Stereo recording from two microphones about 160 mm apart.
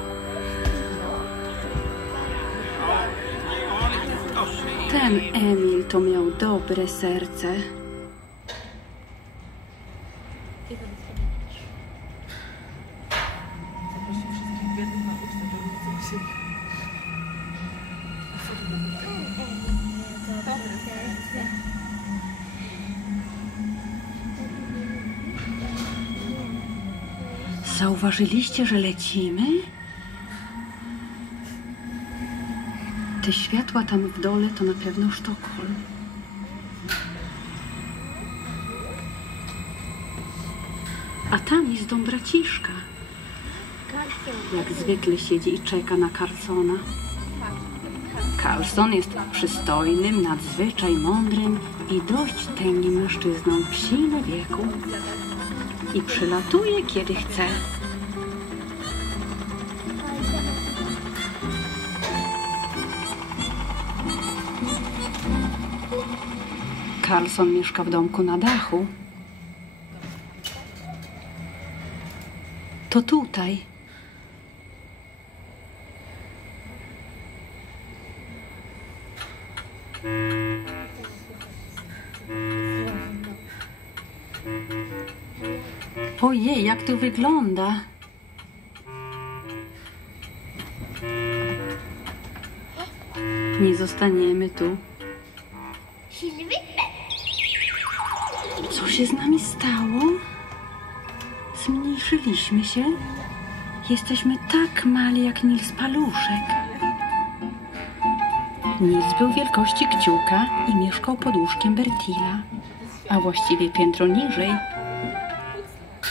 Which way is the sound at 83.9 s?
20° left (ahead or behind).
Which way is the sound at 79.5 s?
20° left (ahead or behind).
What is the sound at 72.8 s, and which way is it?
Speech, 25° left (ahead or behind).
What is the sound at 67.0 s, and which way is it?
Speech, 25° left (ahead or behind).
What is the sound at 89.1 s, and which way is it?
Music, 25° left (ahead or behind).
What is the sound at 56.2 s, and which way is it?
Speech, 20° left (ahead or behind).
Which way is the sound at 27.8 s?
15° left (ahead or behind).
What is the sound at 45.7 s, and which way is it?
Speech, 20° left (ahead or behind).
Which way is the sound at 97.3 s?
30° left (ahead or behind).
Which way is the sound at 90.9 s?
20° left (ahead or behind).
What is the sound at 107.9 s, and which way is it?
Speech, 35° left (ahead or behind).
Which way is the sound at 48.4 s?
25° left (ahead or behind).